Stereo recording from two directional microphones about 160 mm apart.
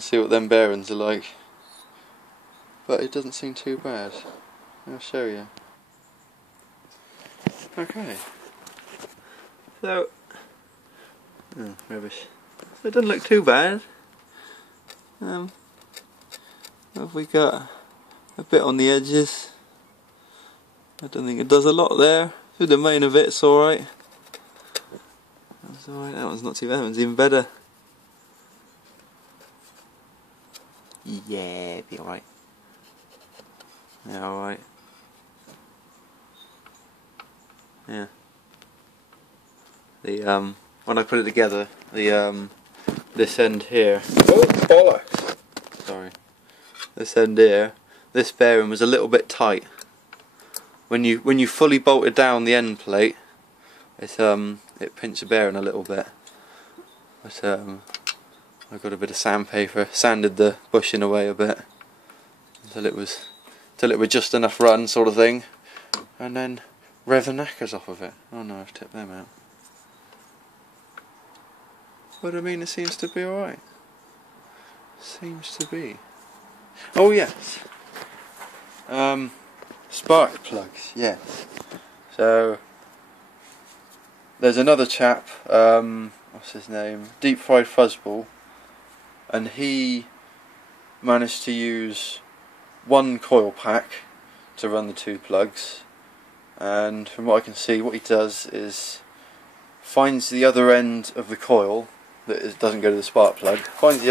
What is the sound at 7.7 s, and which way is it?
Speech, 10° left (ahead or behind).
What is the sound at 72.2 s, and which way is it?
Speech, centre (ahead or behind).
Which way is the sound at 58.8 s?
Centre (ahead or behind).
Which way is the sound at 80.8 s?
15° right (ahead or behind).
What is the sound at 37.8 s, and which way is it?
Speech, 15° left (ahead or behind).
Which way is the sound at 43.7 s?
10° right (ahead or behind).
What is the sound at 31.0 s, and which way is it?
Speech, 25° left (ahead or behind).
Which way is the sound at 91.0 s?
Centre (ahead or behind).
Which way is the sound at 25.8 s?
25° left (ahead or behind).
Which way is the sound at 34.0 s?
20° left (ahead or behind).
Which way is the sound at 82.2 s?
Centre (ahead or behind).